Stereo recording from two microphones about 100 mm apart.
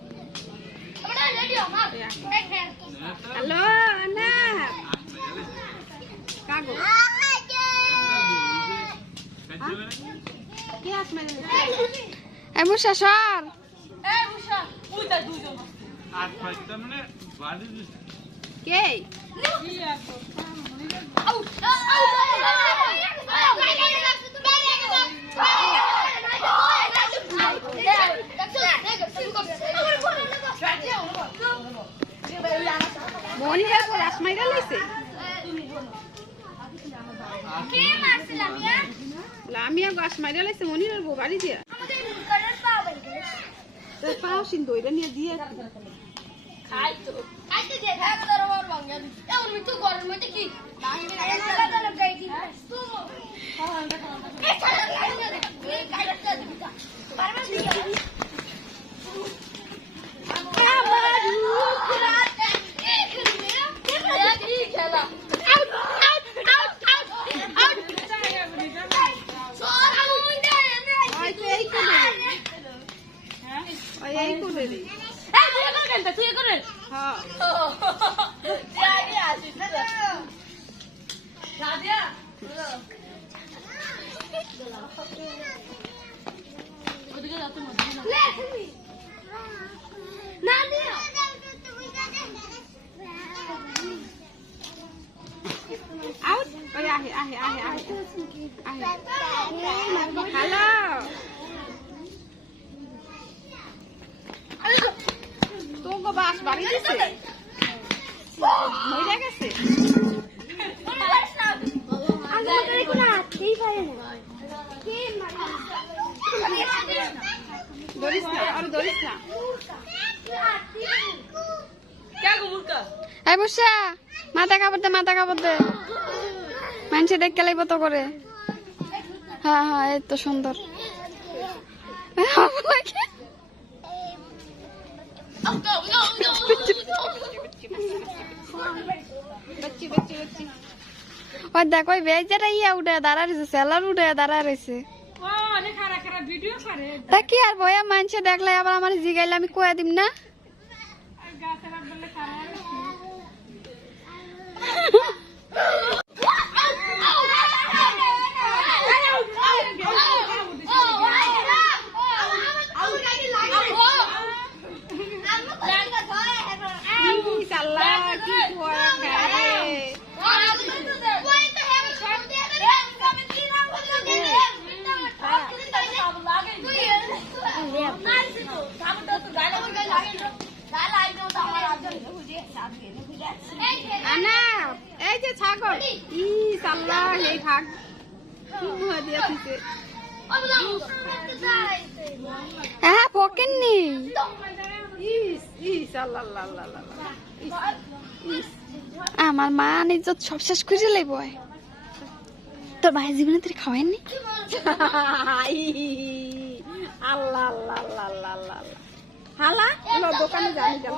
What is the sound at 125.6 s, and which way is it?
Speech, 10° left (ahead or behind).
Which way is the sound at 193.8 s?
5° right (ahead or behind).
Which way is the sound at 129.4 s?
5° right (ahead or behind).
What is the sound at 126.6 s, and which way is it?
A woman's voice, centre (ahead or behind).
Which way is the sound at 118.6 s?
Centre (ahead or behind).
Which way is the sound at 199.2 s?
Centre (ahead or behind).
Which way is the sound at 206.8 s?
20° right (ahead or behind).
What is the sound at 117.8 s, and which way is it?
Chatter, centre (ahead or behind).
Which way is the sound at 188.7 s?
10° right (ahead or behind).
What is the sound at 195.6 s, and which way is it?
A woman's voice, 10° left (ahead or behind).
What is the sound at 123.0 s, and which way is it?
A child's voice, centre (ahead or behind).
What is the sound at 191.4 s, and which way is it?
A child's voice, 25° right (ahead or behind).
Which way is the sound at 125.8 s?
5° left (ahead or behind).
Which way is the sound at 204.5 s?
15° right (ahead or behind).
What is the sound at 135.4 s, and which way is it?
Speech, centre (ahead or behind).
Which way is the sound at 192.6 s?
15° right (ahead or behind).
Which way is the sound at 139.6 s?
5° left (ahead or behind).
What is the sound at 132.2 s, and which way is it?
A child's voice, centre (ahead or behind).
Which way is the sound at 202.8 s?
15° right (ahead or behind).